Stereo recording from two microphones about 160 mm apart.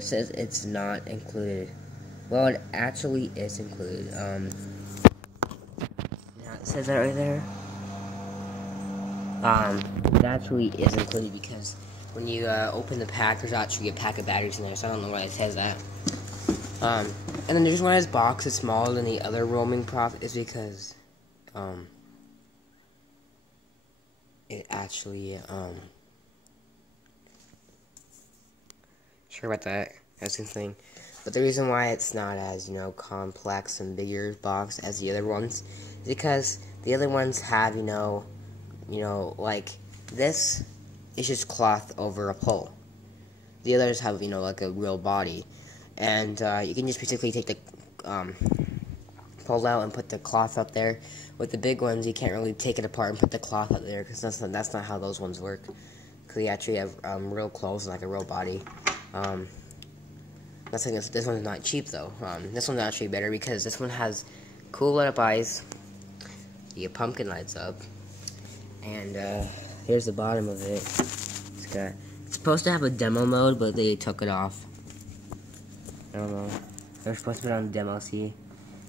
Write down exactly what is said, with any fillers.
It says it's not included. Well, it actually is included. Um, yeah, it says that right there. Um, it actually is included because when you uh, open the pack, there's actually a pack of batteries in there, so I don't know why it says that. Um, and then the reason why this box is smaller than the other roaming prop is because, um, it actually, um, sorry about that, that's the thing. But the reason why it's not as, you know, complex and bigger box as the other ones is because the other ones have, you know, you know, like, this is just cloth over a pole. The others have, you know, like a real body. And, uh, you can just basically take the, um, pole out and put the cloth up there. With the big ones, you can't really take it apart and put the cloth up there, because that's not, that's not how those ones work. Because you actually have, um, real clothes, like a real body. Um, I'm not saying this, this one's not cheap, though. Um, this one's actually better, because this one has cool lit up eyes. You get pumpkin lights up. And, uh, here's the bottom of it. It's got, it's supposed to have a demo mode, but they took it off. I don't know. They're supposed to put on demo, see?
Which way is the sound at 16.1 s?
25° left (ahead or behind).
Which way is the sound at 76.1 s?
10° right (ahead or behind).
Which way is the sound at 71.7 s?
10° right (ahead or behind).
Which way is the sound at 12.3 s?
15° left (ahead or behind).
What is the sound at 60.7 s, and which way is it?
Speech, 20° left (ahead or behind).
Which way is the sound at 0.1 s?
5° left (ahead or behind).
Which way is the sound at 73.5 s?
35° left (ahead or behind).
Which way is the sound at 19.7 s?
25° left (ahead or behind).